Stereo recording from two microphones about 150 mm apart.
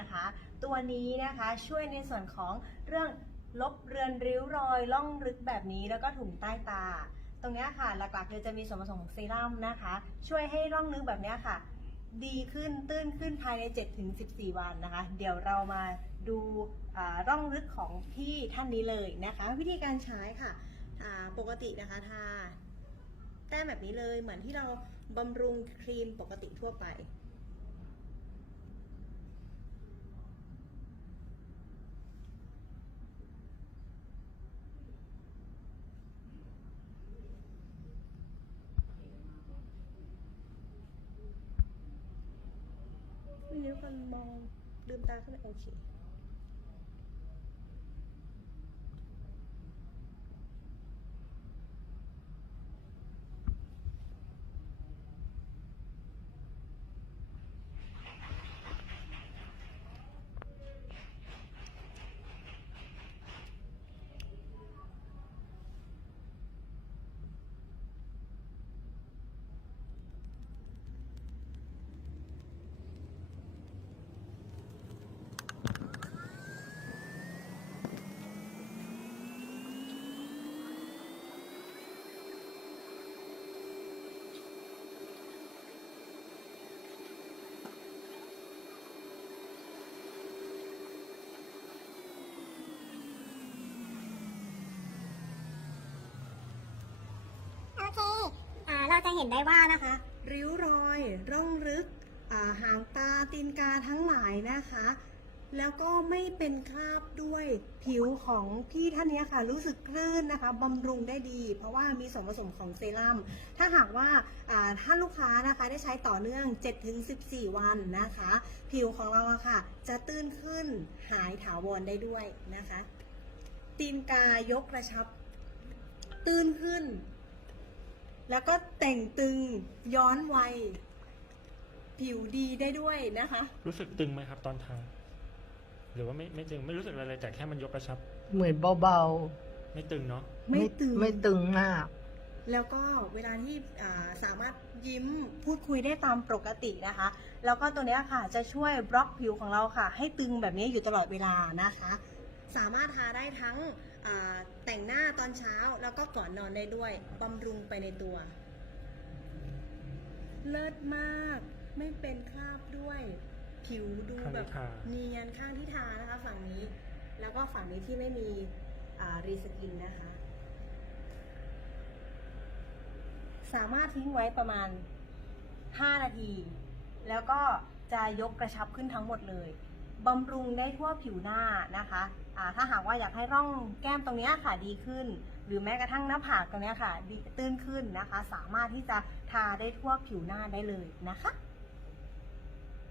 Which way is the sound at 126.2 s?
80° right.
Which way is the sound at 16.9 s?
25° right (ahead or behind).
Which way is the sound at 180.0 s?
25° right (ahead or behind).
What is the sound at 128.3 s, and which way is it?
A woman's voice, 65° right (ahead or behind).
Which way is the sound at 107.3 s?
90° right.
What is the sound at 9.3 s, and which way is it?
A man's voice, 20° right (ahead or behind).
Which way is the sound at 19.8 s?
80° right.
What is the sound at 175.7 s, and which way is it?
A woman's voice, 30° right (ahead or behind).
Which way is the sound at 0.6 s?
20° right (ahead or behind).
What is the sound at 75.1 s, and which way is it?
Vehicle, centre (ahead or behind).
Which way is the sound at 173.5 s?
60° right (ahead or behind).